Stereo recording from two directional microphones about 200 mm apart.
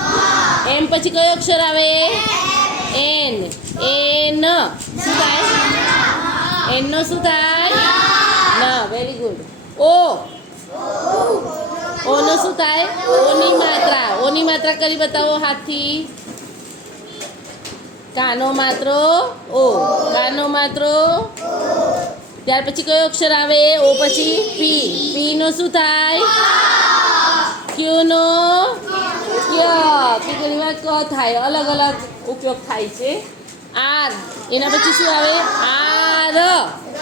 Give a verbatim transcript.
એમ પછી કયો અક્ષર આવે? એન. એન શું થાય? એન નો શું થાય? ન. Very good. ઓ. ઓ નો શું થાય? ઓની માત્રા. ઓની માત્રા કરી બતાવો હાથથી. કાનો માત્રો ઓ. કાનો માત્રો. ત્યાર પછી કયો અક્ષર આવે? ઓ પછી પી. પી નો શું થાય? ક્યુ નો ક્ય. કેટલી વાર ક થાય, અલગ અલગ ઉપયોગ થાય છે. આર. એના પછી શું આવે? આર.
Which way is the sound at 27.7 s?
25° left (ahead or behind).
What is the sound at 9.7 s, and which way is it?
A child's voice, 25° left (ahead or behind).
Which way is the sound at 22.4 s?
20° left (ahead or behind).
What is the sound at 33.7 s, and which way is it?
A child's voice, 25° left (ahead or behind).